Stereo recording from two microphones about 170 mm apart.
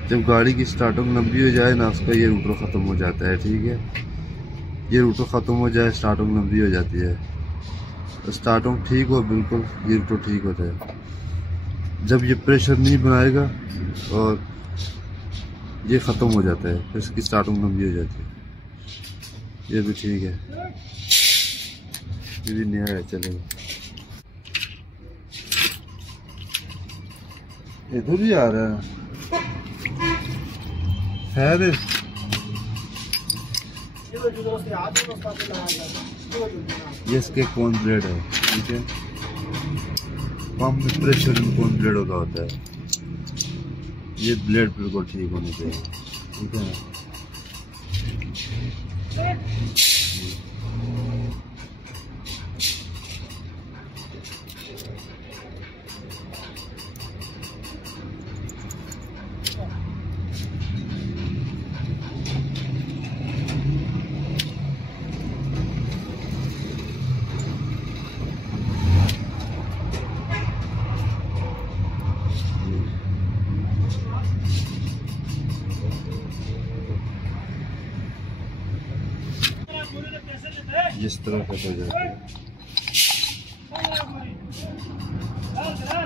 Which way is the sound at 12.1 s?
20° right (ahead or behind).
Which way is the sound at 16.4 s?
15° right (ahead or behind).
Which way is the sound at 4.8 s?
20° right (ahead or behind).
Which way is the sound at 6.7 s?
5° right (ahead or behind).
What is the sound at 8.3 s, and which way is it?
A man's voice, 20° right (ahead or behind).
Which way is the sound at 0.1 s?
15° right (ahead or behind).